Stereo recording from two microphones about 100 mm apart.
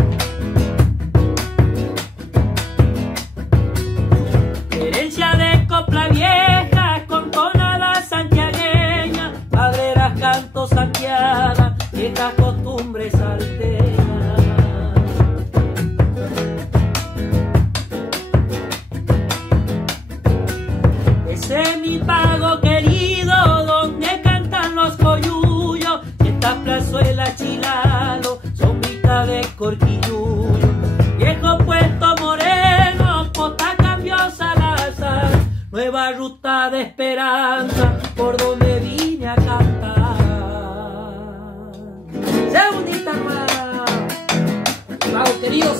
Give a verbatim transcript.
Herencia de copla vieja con tonada santiagueña, padreras, cantos, santiaga, viejas costumbres salteñas. Ese es mi pago querido, donde cantan los coyullos, y esta plazuela Chilalo, sombrita de Corquilluyo. Viejo Puerto Moreno, pota cambió Salazar, nueva ruta de esperanza, por donde vine a cantar. Segundita más, pago querido.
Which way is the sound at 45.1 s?
45° right (ahead or behind).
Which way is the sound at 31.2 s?
15° left (ahead or behind).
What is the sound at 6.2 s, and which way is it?
Music, 15° left (ahead or behind).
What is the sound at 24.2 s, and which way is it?
Music, 15° left (ahead or behind).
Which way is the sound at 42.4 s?
20° right (ahead or behind).